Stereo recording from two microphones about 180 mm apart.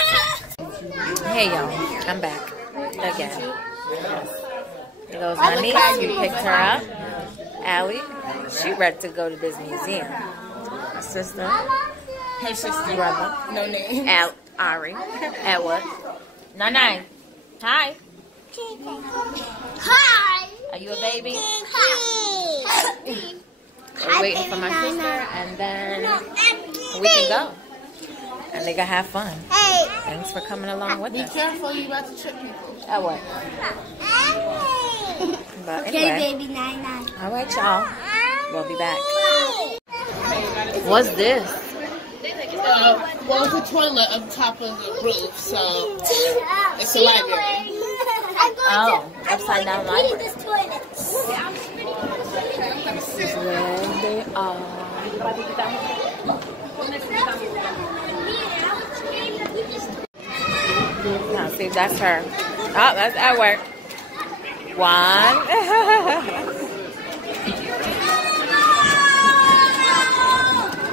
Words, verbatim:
Hey y'all, I'm back again. Yes. There goes my niece. We picked her up. Allie, she ready to go to this museum. My sister. Hey sister. Brother. No name. Al Ari. At what? Nine nine. Hi. Hi. Are you a baby? Hi. We're waiting for my sister, and then we can go. And they can have fun. Hey. Thanks for coming along with Be us. Be careful, you about to trip people. At what? But anyway. Okay, baby, nine nine. All right, y'all. We'll be back. What's this? Uh, well, it's a toilet on top of the roof, so it's a library. Oh, upside down library. This is where they are. Now, see, that's her. Oh, that's at work. One.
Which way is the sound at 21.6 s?
25° left (ahead or behind).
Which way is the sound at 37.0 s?
15° left (ahead or behind).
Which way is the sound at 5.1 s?
10° left (ahead or behind).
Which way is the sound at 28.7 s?
10° left (ahead or behind).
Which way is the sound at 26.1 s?
35° right (ahead or behind).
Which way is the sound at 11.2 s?
15° left (ahead or behind).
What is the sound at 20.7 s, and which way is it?
A woman's voice, 10° left (ahead or behind).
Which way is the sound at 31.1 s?
25° left (ahead or behind).